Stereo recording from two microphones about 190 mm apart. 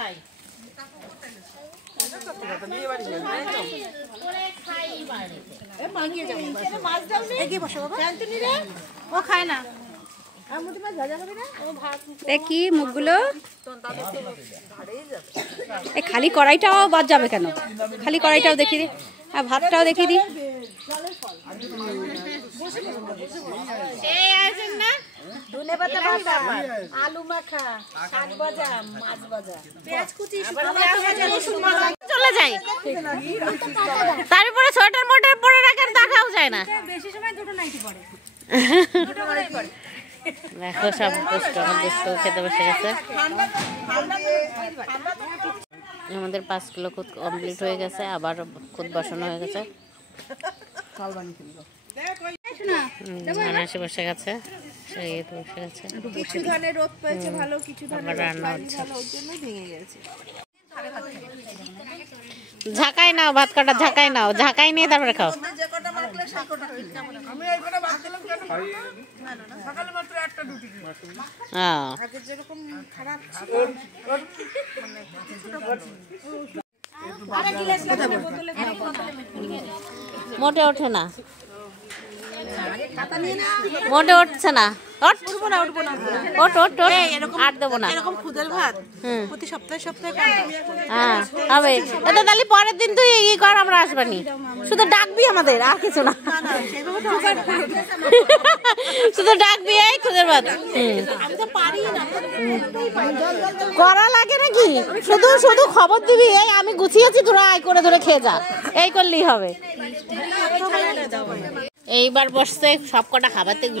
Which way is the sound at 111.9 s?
25° right (ahead or behind).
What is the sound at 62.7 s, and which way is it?
A woman's voice, centre (ahead or behind).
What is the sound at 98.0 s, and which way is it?
Speech, 10° left (ahead or behind).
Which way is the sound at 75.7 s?
50° left (ahead or behind).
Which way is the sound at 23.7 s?
45° right (ahead or behind).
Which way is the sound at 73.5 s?
60° left (ahead or behind).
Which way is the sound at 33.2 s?
15° left (ahead or behind).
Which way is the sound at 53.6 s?
Centre (ahead or behind).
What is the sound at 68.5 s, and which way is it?
Speech, 50° left (ahead or behind).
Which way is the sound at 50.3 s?
15° right (ahead or behind).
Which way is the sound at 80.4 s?
35° right (ahead or behind).